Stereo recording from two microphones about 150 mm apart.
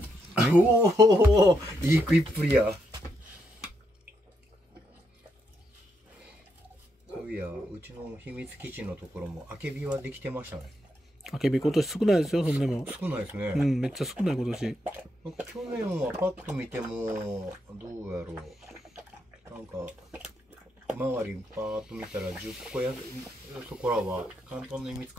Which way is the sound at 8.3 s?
10° right (ahead or behind).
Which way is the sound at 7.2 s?
10° right (ahead or behind).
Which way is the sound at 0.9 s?
25° right (ahead or behind).